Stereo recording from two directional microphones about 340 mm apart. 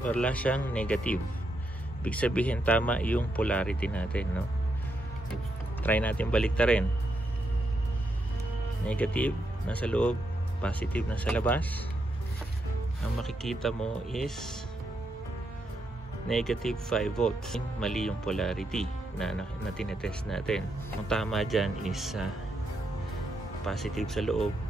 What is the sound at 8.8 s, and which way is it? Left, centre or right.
Speech, centre.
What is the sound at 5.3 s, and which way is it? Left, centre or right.
Speech, centre.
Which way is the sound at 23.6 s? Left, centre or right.
Centre.